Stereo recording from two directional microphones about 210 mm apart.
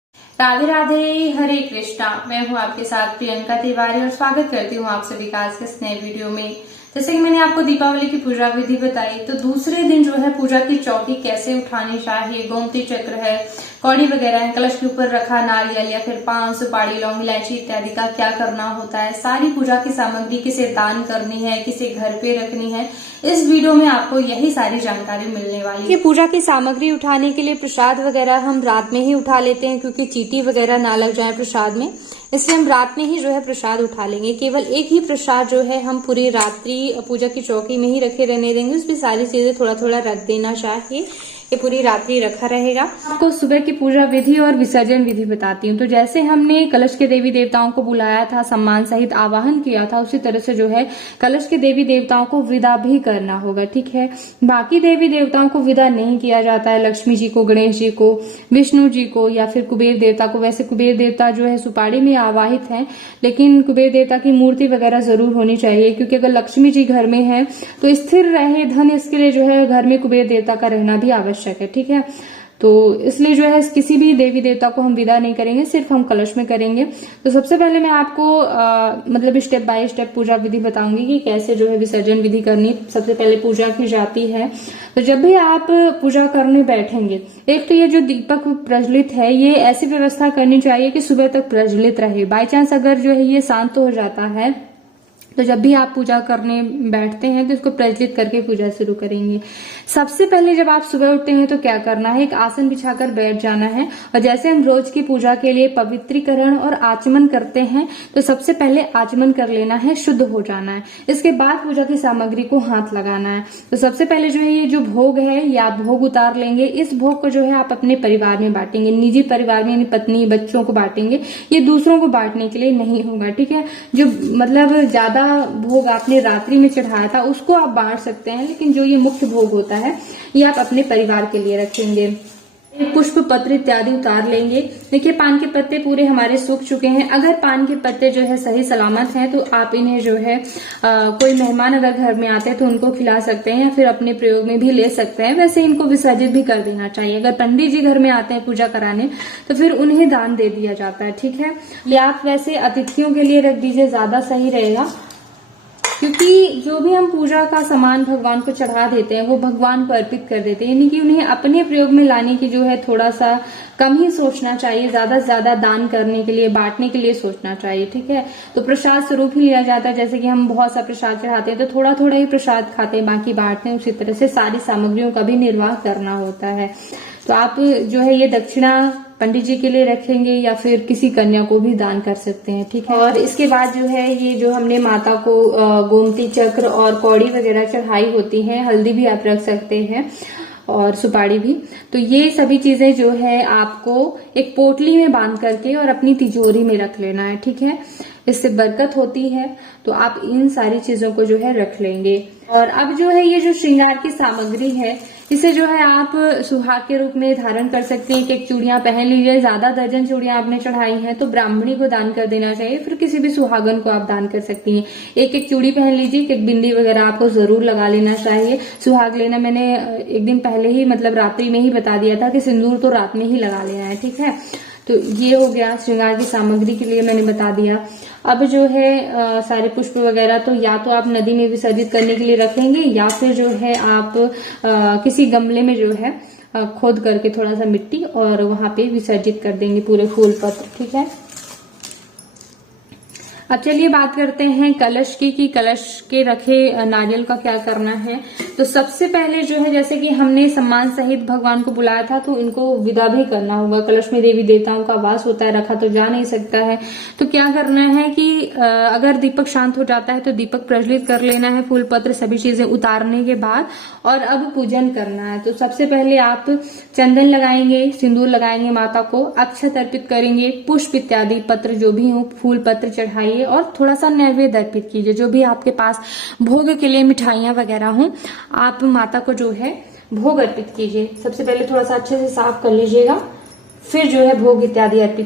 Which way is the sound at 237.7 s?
40° right (ahead or behind).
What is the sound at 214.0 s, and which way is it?
A woman's voice, 45° right (ahead or behind).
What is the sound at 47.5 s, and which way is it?
A woman's voice, 45° right (ahead or behind).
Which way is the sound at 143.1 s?
50° right (ahead or behind).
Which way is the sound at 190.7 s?
40° right (ahead or behind).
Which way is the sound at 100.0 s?
50° right (ahead or behind).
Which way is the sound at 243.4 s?
40° right (ahead or behind).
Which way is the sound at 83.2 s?
35° right (ahead or behind).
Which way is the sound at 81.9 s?
50° right (ahead or behind).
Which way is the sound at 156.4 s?
35° right (ahead or behind).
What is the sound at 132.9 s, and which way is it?
A woman's voice, 45° right (ahead or behind).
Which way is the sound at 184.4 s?
40° right (ahead or behind).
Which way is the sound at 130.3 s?
40° right (ahead or behind).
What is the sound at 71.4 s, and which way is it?
A woman's voice, 40° right (ahead or behind).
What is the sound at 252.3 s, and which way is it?
Speech, 30° right (ahead or behind).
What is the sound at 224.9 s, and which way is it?
A woman's voice, 45° right (ahead or behind).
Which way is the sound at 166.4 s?
40° right (ahead or behind).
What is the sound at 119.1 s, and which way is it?
A woman's voice, 40° right (ahead or behind).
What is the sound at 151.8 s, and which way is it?
A woman's voice, 35° right (ahead or behind).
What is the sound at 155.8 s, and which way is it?
Stir, 15° right (ahead or behind).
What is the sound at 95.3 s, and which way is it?
A woman's voice, 45° right (ahead or behind).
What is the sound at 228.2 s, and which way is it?
A woman's voice, 30° right (ahead or behind).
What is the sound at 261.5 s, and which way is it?
A woman's voice, 55° right (ahead or behind).